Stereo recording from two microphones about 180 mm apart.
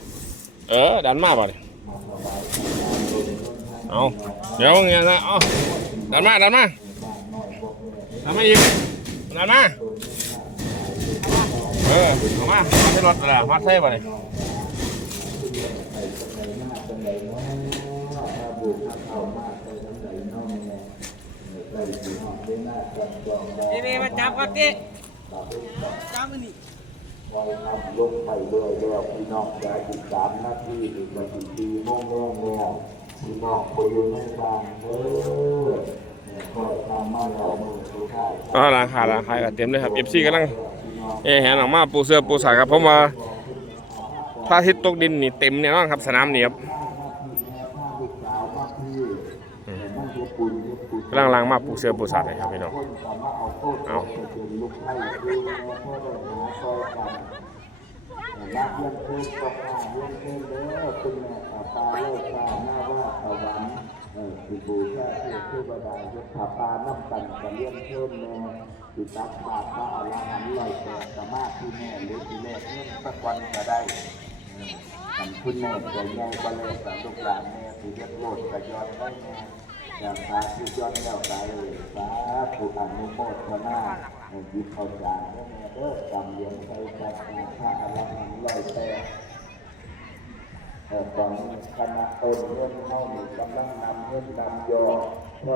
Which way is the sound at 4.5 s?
50° right (ahead or behind).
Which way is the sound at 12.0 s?
50° right (ahead or behind).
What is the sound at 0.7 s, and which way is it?
Speech, 40° right (ahead or behind).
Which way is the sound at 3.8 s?
35° right (ahead or behind).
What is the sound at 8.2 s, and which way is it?
Speech, 50° right (ahead or behind).